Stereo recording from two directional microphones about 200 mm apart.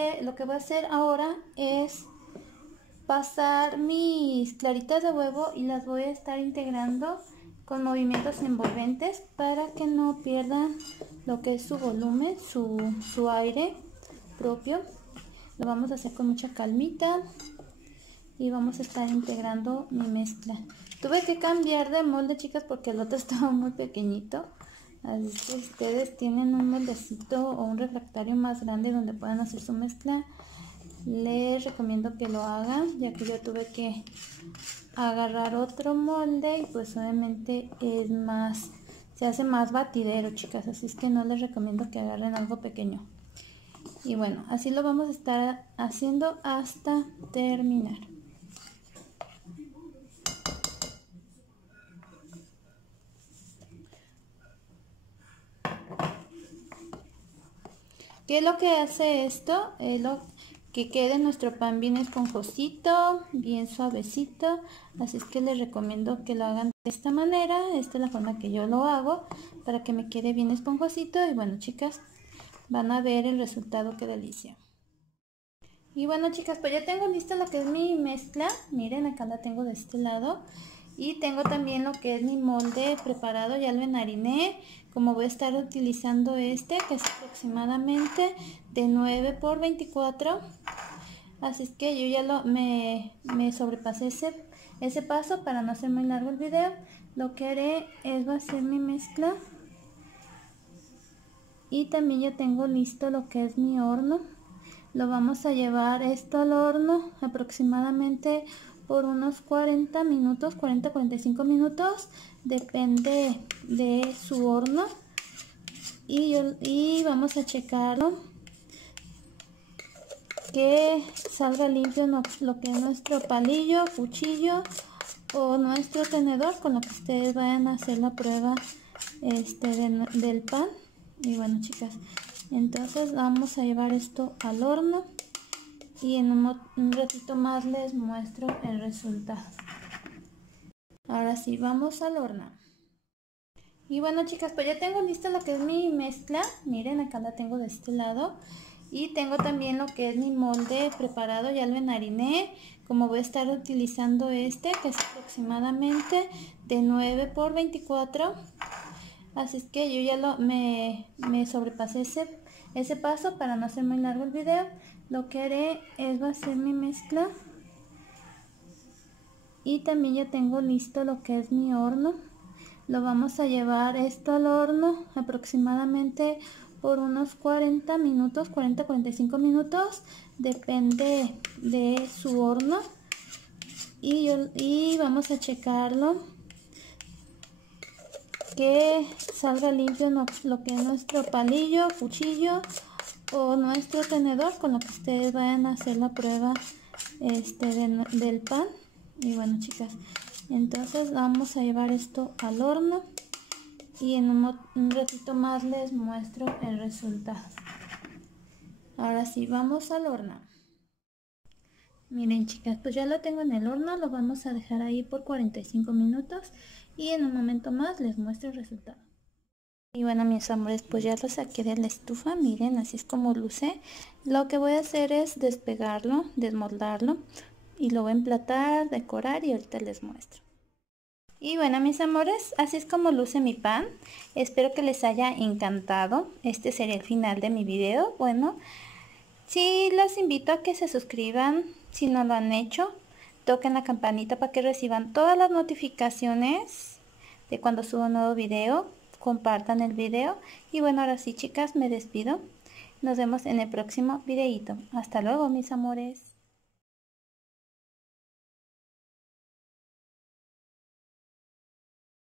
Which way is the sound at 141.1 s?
30° right (ahead or behind).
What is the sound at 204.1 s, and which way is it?
Speech, 25° right (ahead or behind).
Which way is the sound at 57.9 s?
25° right (ahead or behind).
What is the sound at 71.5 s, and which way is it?
A woman's voice, 25° right (ahead or behind).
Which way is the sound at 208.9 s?
30° right (ahead or behind).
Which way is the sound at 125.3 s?
25° right (ahead or behind).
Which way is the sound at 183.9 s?
25° right (ahead or behind).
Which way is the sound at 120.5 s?
25° right (ahead or behind).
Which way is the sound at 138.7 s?
Centre (ahead or behind).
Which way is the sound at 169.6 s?
20° right (ahead or behind).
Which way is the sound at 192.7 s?
10° left (ahead or behind).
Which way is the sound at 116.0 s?
25° right (ahead or behind).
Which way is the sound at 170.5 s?
10° right (ahead or behind).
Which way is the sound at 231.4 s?
Centre (ahead or behind).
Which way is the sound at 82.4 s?
30° right (ahead or behind).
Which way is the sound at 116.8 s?
25° right (ahead or behind).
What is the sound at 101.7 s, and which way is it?
A woman's voice, 20° right (ahead or behind).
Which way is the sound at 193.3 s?
25° right (ahead or behind).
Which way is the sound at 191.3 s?
25° right (ahead or behind).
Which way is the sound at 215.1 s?
Centre (ahead or behind).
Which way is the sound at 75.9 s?
25° right (ahead or behind).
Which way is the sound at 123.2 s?
25° right (ahead or behind).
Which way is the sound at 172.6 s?
15° right (ahead or behind).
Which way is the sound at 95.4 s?
5° right (ahead or behind).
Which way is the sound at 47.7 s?
25° right (ahead or behind).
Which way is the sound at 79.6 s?
25° right (ahead or behind).